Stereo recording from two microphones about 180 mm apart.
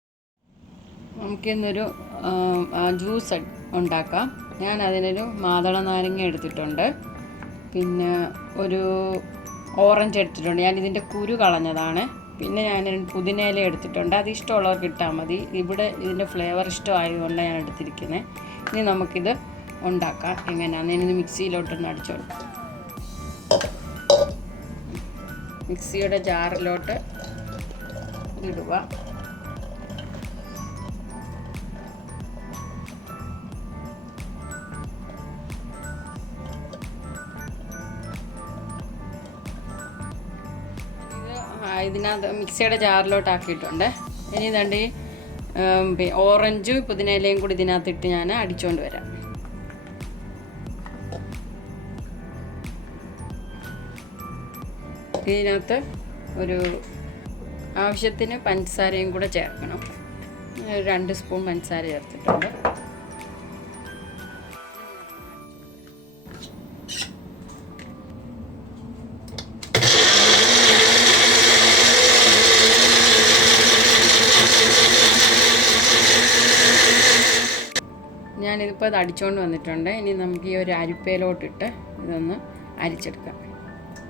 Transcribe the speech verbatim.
നമുക്കിന്നൊരു ജ്യൂസ് ഉണ്ടാക്കാം. ഞാൻ അതിനൊരു മാതള നാരങ്ങ എടുത്തിട്ടുണ്ട്, പിന്നെ ഒരു ഓറഞ്ച് എടുത്തിട്ടുണ്ട്. ഞാൻ ഇതിൻ്റെ കുരു കളഞ്ഞതാണ്. പിന്നെ ഞാൻ പുതിനയില എടുത്തിട്ടുണ്ട്. അത് ഇഷ്ടമുള്ളവർക്ക് ഇട്ടാൽ മതി. ഇവിടെ ഇതിൻ്റെ ഫ്ലേവർ ഇഷ്ടമായതുകൊണ്ടാണ് ഞാൻ എടുത്തിരിക്കുന്നത്. ഇനി നമുക്കിത് ഉണ്ടാക്കാം. എങ്ങനെയാണെന്ന് ഞാനിത് മിക്സിയിലോട്ടൊന്ന് അടിച്ചോളൂ. മിക്സിയുടെ ജാറിലോട്ട് ഇടുക. ഇതിനകത്ത് മിക്സിയുടെ ജാറിലോട്ടാക്കിയിട്ടുണ്ട്. ഇനി ഇതാണ്ട് ഓറഞ്ചും പുതിനയിലയും കൂടി ഇതിനകത്തിട്ട് ഞാൻ അടിച്ചുകൊണ്ട് വരാം. ഇതിനകത്ത് ഒരു ആവശ്യത്തിന് പഞ്ചസാരയും കൂടെ ചേർക്കണം. രണ്ട് സ്പൂൺ പഞ്ചസാര ചേർത്തിട്ടുണ്ട്. ഞാനിതിപ്പോൾ ഇത് അടിച്ചുകൊണ്ട് വന്നിട്ടുണ്ട്. ഇനി നമുക്ക് ഈ ഒരു അരിപ്പയിലോട്ടിട്ട് ഇതൊന്ന് അരിച്ചെടുക്കാം.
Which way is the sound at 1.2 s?
45° left (ahead or behind).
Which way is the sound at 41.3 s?
55° left (ahead or behind).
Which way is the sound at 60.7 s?
60° left (ahead or behind).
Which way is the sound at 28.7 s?
50° left (ahead or behind).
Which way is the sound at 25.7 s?
60° left (ahead or behind).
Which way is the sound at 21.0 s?
45° left (ahead or behind).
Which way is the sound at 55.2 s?
60° left (ahead or behind).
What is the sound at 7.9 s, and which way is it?
Speech, 50° left (ahead or behind).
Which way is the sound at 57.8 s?
60° left (ahead or behind).